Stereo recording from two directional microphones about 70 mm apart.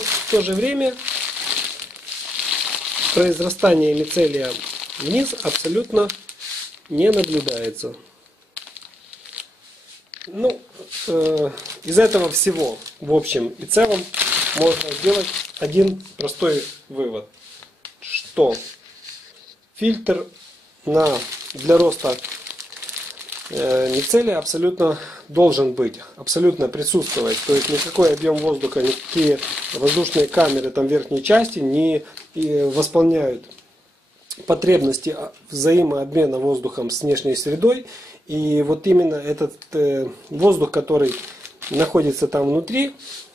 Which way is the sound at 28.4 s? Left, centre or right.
Right.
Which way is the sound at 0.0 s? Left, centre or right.
Right.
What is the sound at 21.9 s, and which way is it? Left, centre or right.
Crumpling, right.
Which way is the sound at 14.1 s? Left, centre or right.
Right.